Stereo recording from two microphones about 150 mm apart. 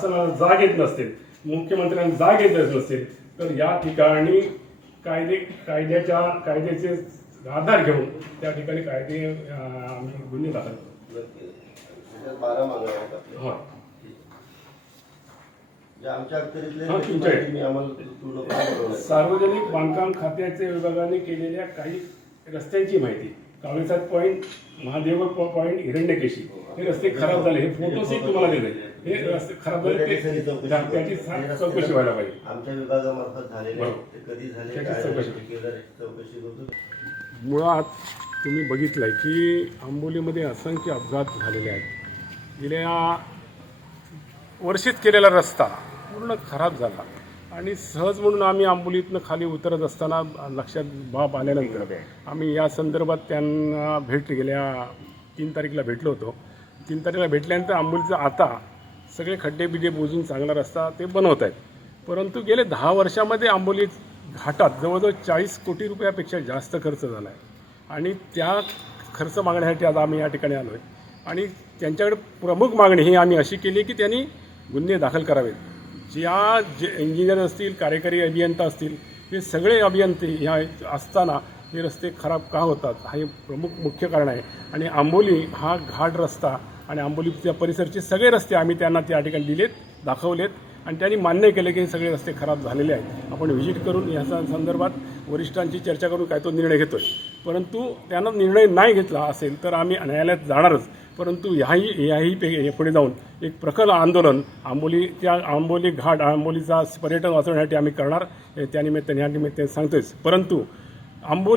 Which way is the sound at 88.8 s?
30° left (ahead or behind).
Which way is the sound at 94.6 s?
5° left (ahead or behind).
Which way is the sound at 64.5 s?
20° left (ahead or behind).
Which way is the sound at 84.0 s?
15° left (ahead or behind).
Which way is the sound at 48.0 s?
Centre (ahead or behind).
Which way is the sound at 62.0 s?
Centre (ahead or behind).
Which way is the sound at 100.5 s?
5° left (ahead or behind).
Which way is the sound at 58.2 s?
15° left (ahead or behind).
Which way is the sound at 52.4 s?
Centre (ahead or behind).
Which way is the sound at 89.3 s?
35° left (ahead or behind).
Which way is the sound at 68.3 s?
20° left (ahead or behind).